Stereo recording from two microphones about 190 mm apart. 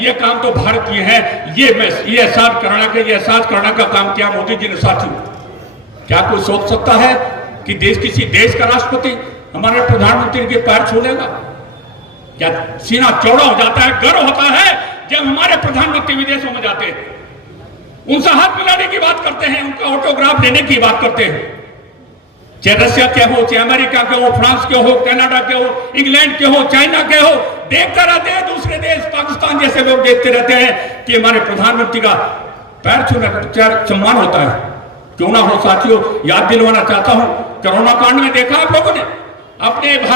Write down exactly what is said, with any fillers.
ये काम तो भारत की है। ये ये एहसास कराना का ये एहसास कराना का काम किया मोदी जी ने। साथियों, क्या कोई सोच सकता है कि देश किसी देश का राष्ट्रपति हमारे प्रधानमंत्री के पैर छू लेगा? क्या सीना चौड़ा हो जाता है, गर्व होता है जब हमारे प्रधानमंत्री विदेशों में जाते हैं, उनसे हाथ मिलाने की बात करते हैं, उनका ऑटोग्राफ लेने की बात करते हैं। चाहे रशिया के हो, चाहे अमेरिका के हो, फ्रांस के हो, कनाडा के हो, इंग्लैंड के हो, चाइना के हो, देखते रहते हैं दूसरे देश, पाकिस्तान जैसे लोग देखते रहते हैं कि हमारे प्रधानमंत्री का पैर छूने का सम्मान होता है। क्यों ना हो साथियों, याद दिलवाना चाहता हूं, कोरोना कांड में देखा आप लोगों ने अपने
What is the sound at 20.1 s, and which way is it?
A man's voice, 55° left (ahead or behind).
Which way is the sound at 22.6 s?
50° left (ahead or behind).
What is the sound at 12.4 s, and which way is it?
A man's voice, 55° left (ahead or behind).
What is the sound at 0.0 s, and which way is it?
A man's voice, 55° left (ahead or behind).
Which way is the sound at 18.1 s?
55° left (ahead or behind).